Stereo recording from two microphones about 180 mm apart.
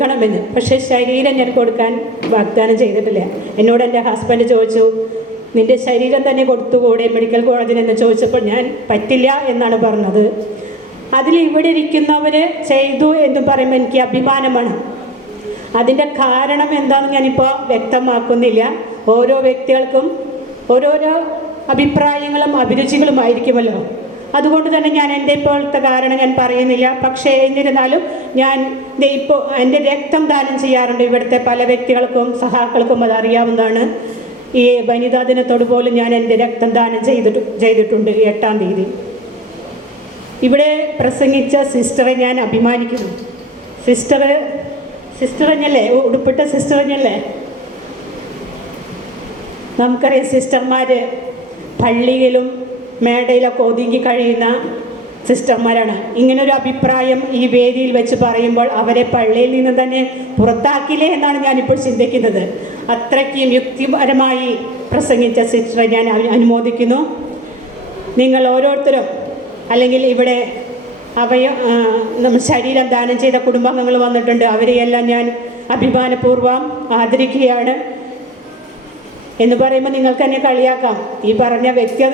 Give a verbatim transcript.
ണമെന്ന് പക്ഷേ ശരീരം ഞാൻ കൊടുക്കാൻ വാഗ്ദാനം ചെയ്തിട്ടില്ല. എന്നോട് എൻ്റെ ഹസ്ബൻഡ് ചോദിച്ചു, നിൻ്റെ ശരീരം തന്നെ കൊടുത്തുകൂടെ മെഡിക്കൽ കോളേജിനെന്ന് ചോദിച്ചപ്പോൾ ഞാൻ പറ്റില്ല എന്നാണ് പറഞ്ഞത്. അതിൽ ഇവിടെ ഇരിക്കുന്നവർ ചെയ്തു എന്ന് പറയുമ്പോൾ എനിക്ക് അഭിമാനമാണ്. അതിൻ്റെ കാരണം എന്താണെന്ന് ഞാനിപ്പോൾ വ്യക്തമാക്കുന്നില്ല. ഓരോ വ്യക്തികൾക്കും ഓരോരോ അഭിപ്രായങ്ങളും അഭിരുചികളുമായിരിക്കുമല്ലോ. അതുകൊണ്ട് തന്നെ ഞാൻ എൻ്റെ ഇപ്പോഴത്തെ കാരണം ഞാൻ പറയുന്നില്ല. പക്ഷേ എന്നിരുന്നാലും ഞാൻ ഇപ്പോൾ എൻ്റെ രക്തം ദാനം ചെയ്യാറുണ്ട്. ഇവിടുത്തെ പല വ്യക്തികൾക്കും സഹാക്കൾക്കും അതറിയാവുന്നതാണ്. ഈ വനിതാ ദിനത്തോട് പോലും ഞാൻ എൻ്റെ രക്തം ദാനം ചെയ്തിട്ട് ചെയ്തിട്ടുണ്ട് എട്ടാം തീയതി. ഇവിടെ പ്രസംഗിച്ച സിസ്റ്ററെ ഞാൻ അഭിമാനിക്കുന്നു. സിസ്റ്റർ സിസ്റ്റർ തന്നെയല്ലേ, ഉടുപ്പിട്ട സിസ്റ്റർ തന്നെയല്ലേ? നമുക്കറിയാം സിസ്റ്റർമാർ പള്ളിയിലും മേടയിലൊക്കെ ഒതുങ്ങി കഴിയുന്ന സിസ്റ്റർമാരാണ്. ഇങ്ങനൊരു അഭിപ്രായം ഈ വേദിയിൽ വെച്ച് പറയുമ്പോൾ അവരെ പള്ളിയിൽ നിന്ന് തന്നെ പുറത്താക്കില്ലേ എന്നാണ് ഞാനിപ്പോൾ ചിന്തിക്കുന്നത്. അത്രയ്ക്കും യുക്തിപരമായി പ്രസംഗിച്ച സിസ്റ്ററെ ഞാൻ അനുമോദിക്കുന്നു. നിങ്ങൾ ഓരോരുത്തരും അല്ലെങ്കിൽ ഇവിടെ അവയ നമ്മൾ ശരീരം ദാനം ചെയ്ത കുടുംബാംഗങ്ങൾ വന്നിട്ടുണ്ട്. അവരെയെല്ലാം ഞാൻ അഭിമാനപൂർവ്വം ആദരിക്കുകയാണ്. എന്ന് പറയുമ്പോൾ നിങ്ങൾക്ക് തന്നെ കളിയാക്കാം, ഈ പറഞ്ഞ വ്യക്തി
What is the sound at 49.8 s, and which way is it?
A woman's voice, 45° right (ahead or behind).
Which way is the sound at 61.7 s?
45° right (ahead or behind).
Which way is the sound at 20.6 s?
45° right (ahead or behind).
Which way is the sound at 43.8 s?
45° right (ahead or behind).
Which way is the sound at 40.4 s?
45° right (ahead or behind).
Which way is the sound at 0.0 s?
45° right (ahead or behind).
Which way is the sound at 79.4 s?
45° right (ahead or behind).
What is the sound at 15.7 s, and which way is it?
A woman's voice, 45° right (ahead or behind).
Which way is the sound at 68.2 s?
45° right (ahead or behind).